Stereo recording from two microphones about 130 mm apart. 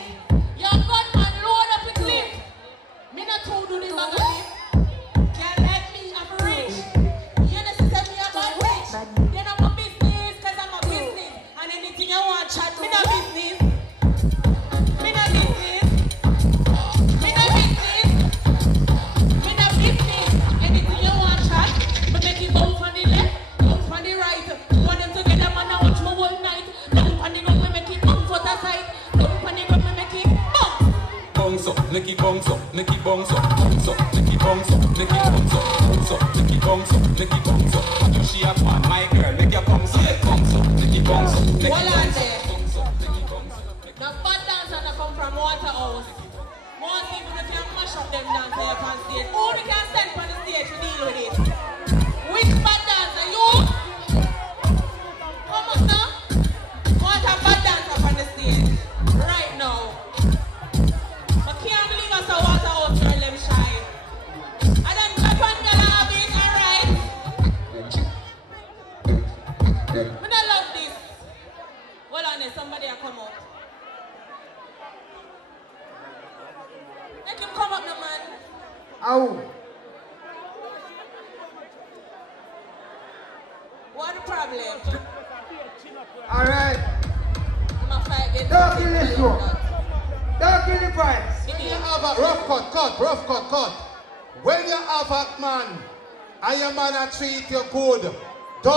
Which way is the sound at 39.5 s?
30° right (ahead or behind).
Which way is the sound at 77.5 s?
20° right (ahead or behind).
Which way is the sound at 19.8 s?
40° right (ahead or behind).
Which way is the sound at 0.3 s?
35° right (ahead or behind).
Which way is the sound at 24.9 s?
35° right (ahead or behind).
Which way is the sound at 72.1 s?
35° right (ahead or behind).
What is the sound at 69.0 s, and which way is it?
Music, 30° right (ahead or behind).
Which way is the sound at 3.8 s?
30° right (ahead or behind).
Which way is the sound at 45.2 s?
35° right (ahead or behind).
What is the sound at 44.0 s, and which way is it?
Music, 35° right (ahead or behind).